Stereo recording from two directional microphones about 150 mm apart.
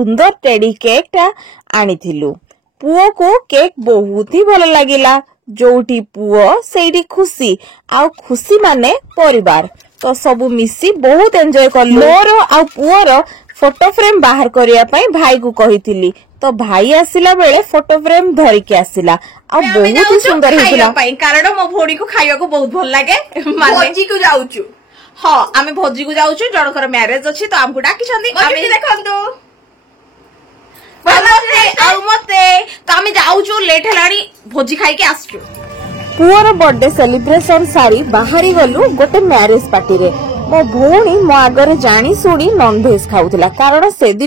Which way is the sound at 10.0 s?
20° right (ahead or behind).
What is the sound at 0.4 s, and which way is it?
A woman's voice, 30° right (ahead or behind).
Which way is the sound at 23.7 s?
20° left (ahead or behind).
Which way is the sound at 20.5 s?
Centre (ahead or behind).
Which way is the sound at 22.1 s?
Centre (ahead or behind).